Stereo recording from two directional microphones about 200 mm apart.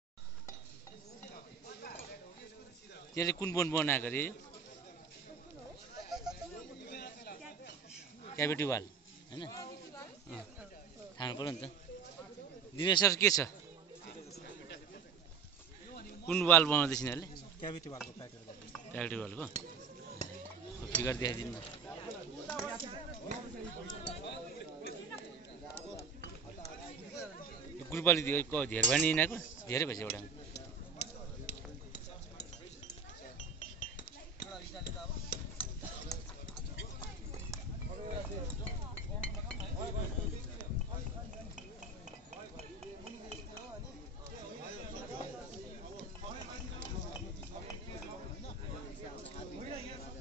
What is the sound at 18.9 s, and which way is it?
Speech, 5° left (ahead or behind).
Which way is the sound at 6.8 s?
50° left (ahead or behind).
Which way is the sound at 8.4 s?
15° left (ahead or behind).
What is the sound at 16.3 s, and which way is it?
A man's voice, 10° left (ahead or behind).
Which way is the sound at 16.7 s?
10° left (ahead or behind).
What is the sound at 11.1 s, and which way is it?
A man's voice, 20° left (ahead or behind).